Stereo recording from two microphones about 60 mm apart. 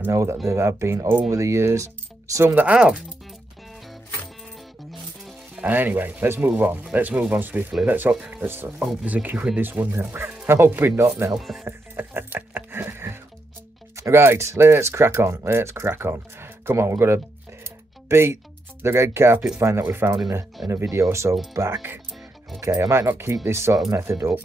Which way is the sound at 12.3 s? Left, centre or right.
Right.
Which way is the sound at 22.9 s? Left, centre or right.
Right.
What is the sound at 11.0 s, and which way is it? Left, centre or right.
Speech, right.